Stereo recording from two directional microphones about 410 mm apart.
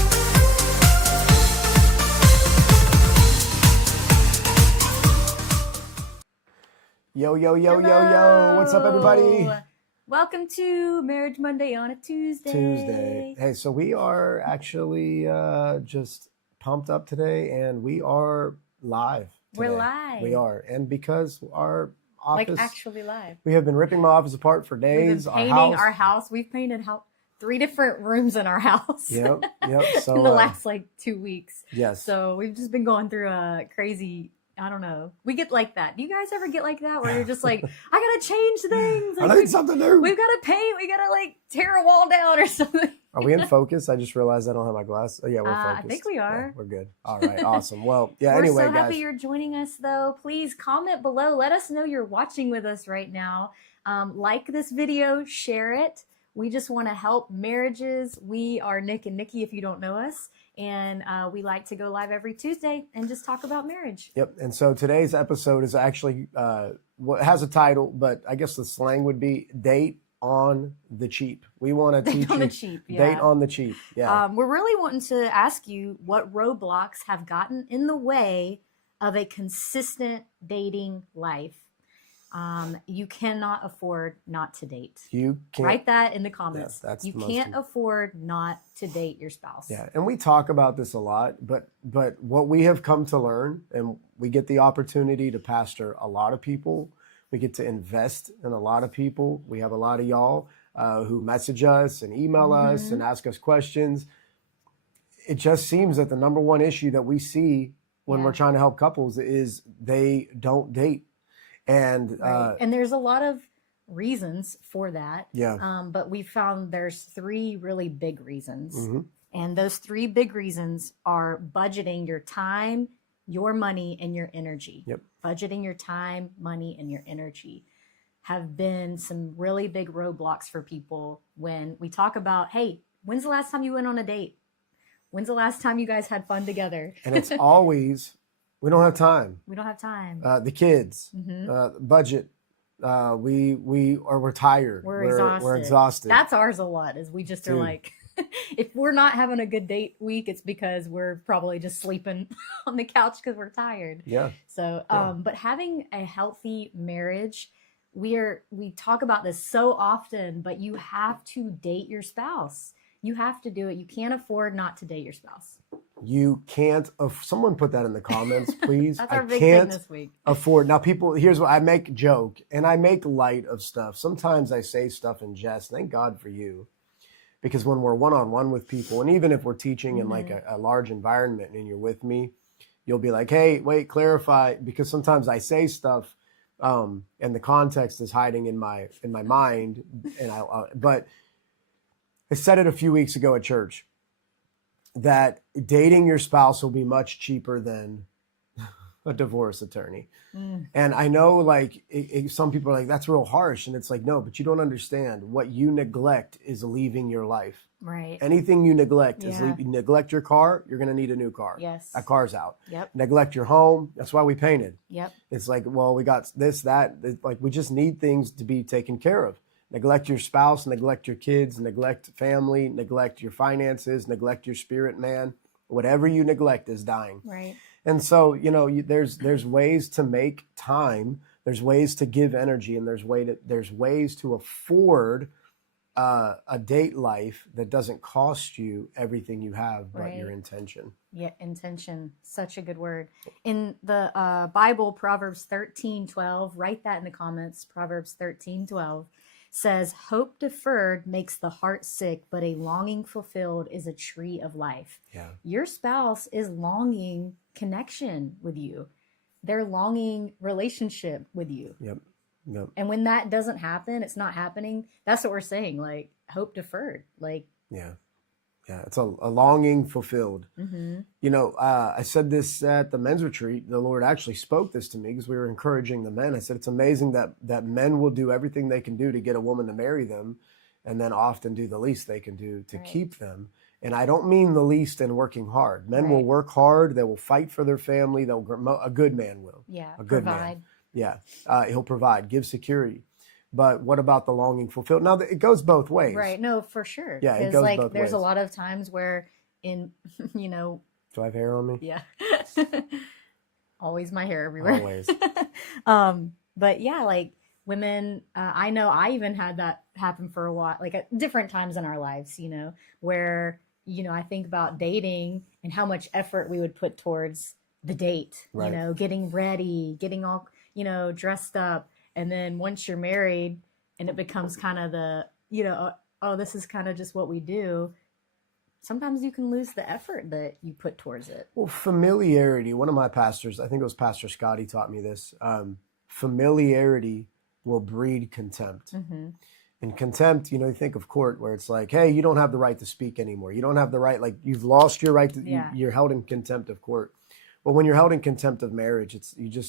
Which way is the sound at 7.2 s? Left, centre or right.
Right.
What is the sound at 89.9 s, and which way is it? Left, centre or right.
Speech, right.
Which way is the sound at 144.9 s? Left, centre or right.
Left.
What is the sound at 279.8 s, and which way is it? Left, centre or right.
Speech, right.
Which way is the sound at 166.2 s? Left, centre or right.
Right.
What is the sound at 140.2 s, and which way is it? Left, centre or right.
Speech, right.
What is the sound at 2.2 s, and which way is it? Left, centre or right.
Music, centre.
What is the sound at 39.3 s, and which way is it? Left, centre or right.
Speech, right.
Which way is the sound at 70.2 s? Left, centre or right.
Right.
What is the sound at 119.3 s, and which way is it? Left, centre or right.
Speech, left.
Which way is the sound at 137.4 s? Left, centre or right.
Right.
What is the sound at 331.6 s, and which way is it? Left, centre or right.
Speech, right.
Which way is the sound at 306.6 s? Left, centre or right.
Left.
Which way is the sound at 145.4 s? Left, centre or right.
Right.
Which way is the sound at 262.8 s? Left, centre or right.
Left.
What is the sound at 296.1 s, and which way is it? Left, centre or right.
Speech, left.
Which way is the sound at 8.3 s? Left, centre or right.
Left.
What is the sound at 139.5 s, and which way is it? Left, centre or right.
Speech, left.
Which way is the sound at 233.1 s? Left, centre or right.
Right.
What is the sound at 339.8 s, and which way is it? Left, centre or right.
Speech, right.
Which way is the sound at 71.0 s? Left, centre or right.
Right.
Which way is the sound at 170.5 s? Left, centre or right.
Right.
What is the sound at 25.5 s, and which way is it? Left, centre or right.
A woman's voice, left.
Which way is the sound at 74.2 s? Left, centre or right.
Left.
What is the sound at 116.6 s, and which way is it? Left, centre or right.
Speech, left.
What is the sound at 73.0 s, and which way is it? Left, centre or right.
Speech, right.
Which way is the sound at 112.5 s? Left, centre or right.
Left.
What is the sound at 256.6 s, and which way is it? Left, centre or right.
Speech, left.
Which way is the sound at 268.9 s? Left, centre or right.
Right.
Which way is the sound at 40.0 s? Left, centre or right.
Left.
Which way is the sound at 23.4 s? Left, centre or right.
Right.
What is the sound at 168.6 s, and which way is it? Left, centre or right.
Speech, left.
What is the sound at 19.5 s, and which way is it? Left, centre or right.
Speech, left.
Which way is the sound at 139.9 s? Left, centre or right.
Left.